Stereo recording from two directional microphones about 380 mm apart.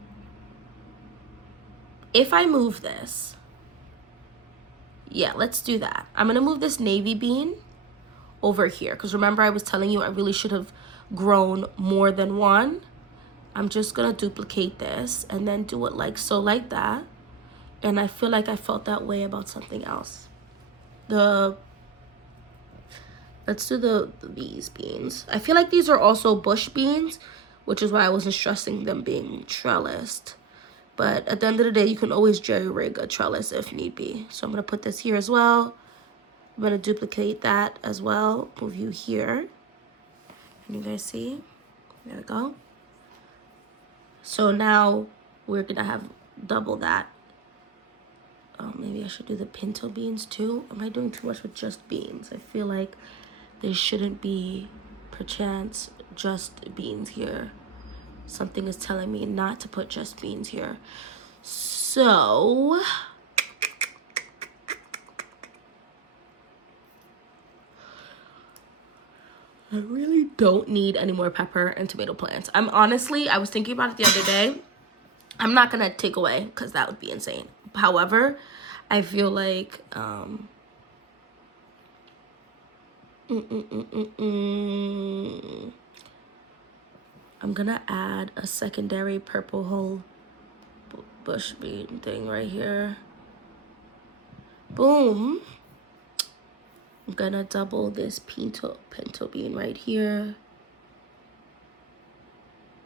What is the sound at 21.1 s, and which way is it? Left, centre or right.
Speech, centre.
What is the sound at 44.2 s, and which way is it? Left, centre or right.
Speech, centre.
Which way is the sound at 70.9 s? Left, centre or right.
Centre.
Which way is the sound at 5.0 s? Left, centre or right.
Centre.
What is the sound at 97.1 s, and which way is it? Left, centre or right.
Speech, centre.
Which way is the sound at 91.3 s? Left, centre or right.
Centre.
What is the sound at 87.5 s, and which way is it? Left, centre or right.
Speech, centre.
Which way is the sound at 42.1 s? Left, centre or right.
Centre.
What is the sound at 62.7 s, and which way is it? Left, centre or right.
Typewriter, centre.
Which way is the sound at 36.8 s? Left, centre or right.
Centre.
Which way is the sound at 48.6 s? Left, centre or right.
Centre.